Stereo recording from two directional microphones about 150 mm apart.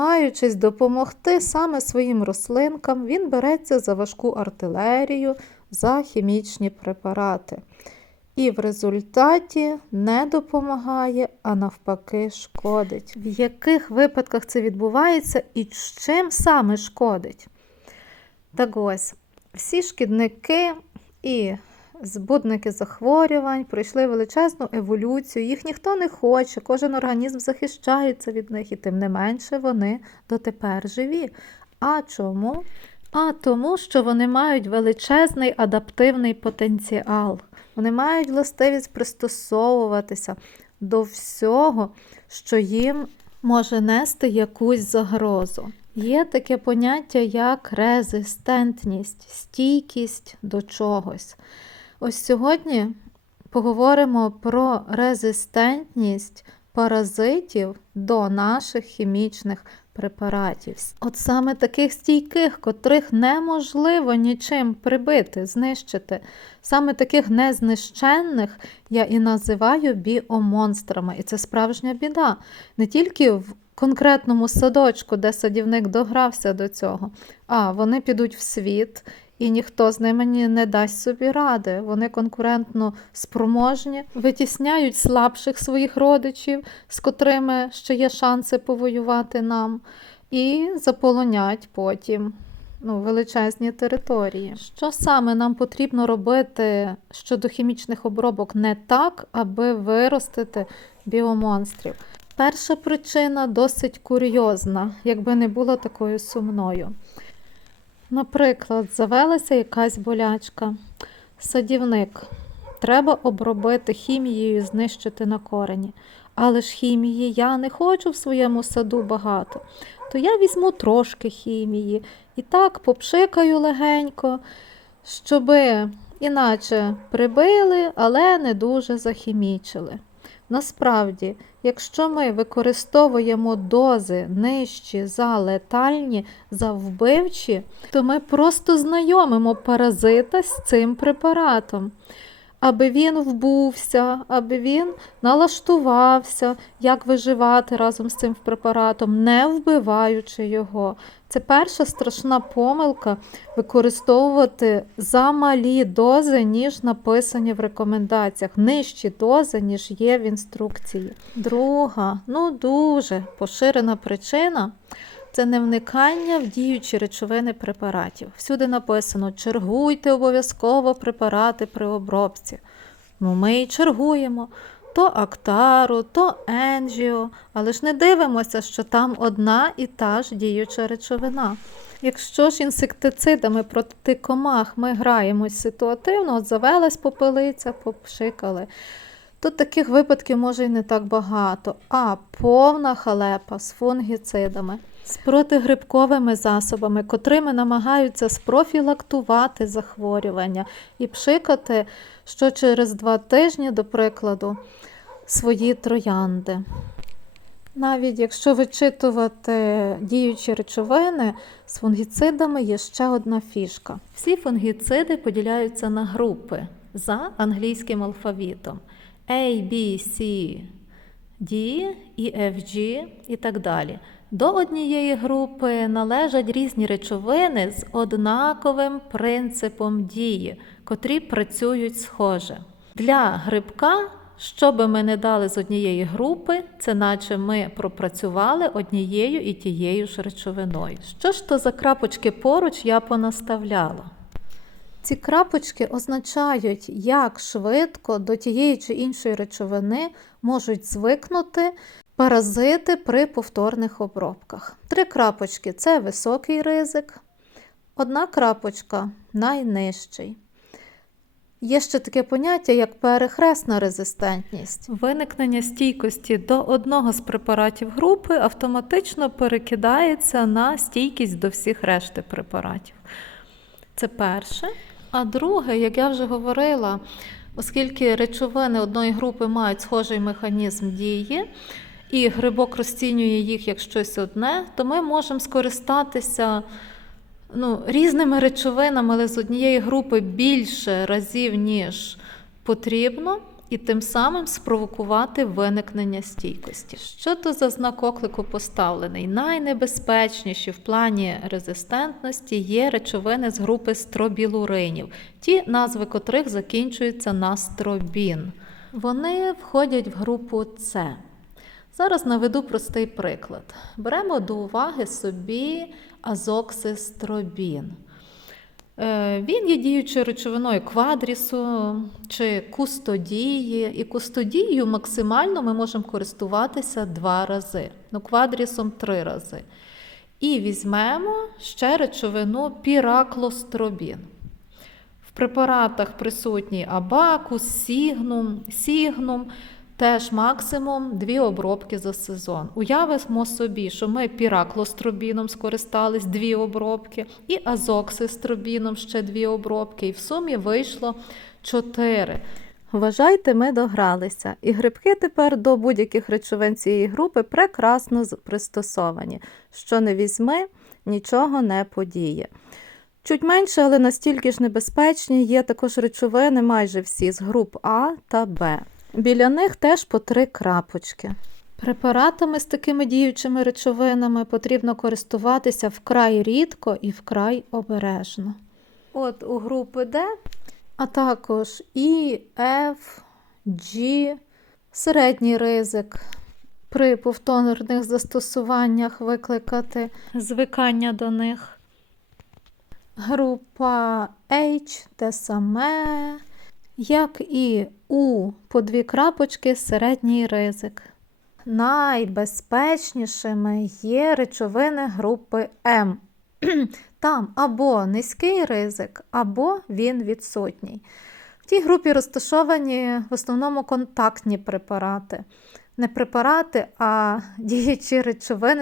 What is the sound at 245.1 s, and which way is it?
A woman's voice, 30° left (ahead or behind).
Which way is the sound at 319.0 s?
40° left (ahead or behind).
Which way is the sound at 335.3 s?
35° left (ahead or behind).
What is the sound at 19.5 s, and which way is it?
Speech, 15° left (ahead or behind).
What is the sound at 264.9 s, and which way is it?
A woman's voice, 45° left (ahead or behind).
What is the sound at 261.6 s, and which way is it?
A woman's voice, 20° left (ahead or behind).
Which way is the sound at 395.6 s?
25° left (ahead or behind).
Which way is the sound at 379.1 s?
15° left (ahead or behind).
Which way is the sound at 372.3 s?
30° left (ahead or behind).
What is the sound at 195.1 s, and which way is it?
A woman's voice, 35° left (ahead or behind).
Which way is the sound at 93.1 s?
25° left (ahead or behind).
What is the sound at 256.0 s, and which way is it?
A woman's voice, 25° left (ahead or behind).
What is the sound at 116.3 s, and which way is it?
A woman's voice, 35° left (ahead or behind).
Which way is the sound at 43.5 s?
35° left (ahead or behind).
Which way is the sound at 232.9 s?
35° left (ahead or behind).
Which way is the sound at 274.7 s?
30° left (ahead or behind).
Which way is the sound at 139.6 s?
30° left (ahead or behind).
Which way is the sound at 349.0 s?
30° left (ahead or behind).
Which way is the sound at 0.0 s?
20° left (ahead or behind).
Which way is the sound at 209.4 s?
25° left (ahead or behind).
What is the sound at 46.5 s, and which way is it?
Speech, 30° left (ahead or behind).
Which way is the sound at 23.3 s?
20° left (ahead or behind).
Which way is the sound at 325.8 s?
25° left (ahead or behind).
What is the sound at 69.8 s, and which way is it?
A woman's voice, 25° left (ahead or behind).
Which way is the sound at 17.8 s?
15° left (ahead or behind).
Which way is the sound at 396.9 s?
30° left (ahead or behind).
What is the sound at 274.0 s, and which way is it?
A woman's voice, 45° left (ahead or behind).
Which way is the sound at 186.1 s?
30° left (ahead or behind).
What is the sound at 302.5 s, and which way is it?
A woman's voice, 35° left (ahead or behind).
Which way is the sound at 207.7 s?
30° left (ahead or behind).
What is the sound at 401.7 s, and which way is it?
A woman's voice, 20° left (ahead or behind).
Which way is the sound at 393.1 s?
30° left (ahead or behind).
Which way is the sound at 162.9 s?
30° left (ahead or behind).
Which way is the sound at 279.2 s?
25° left (ahead or behind).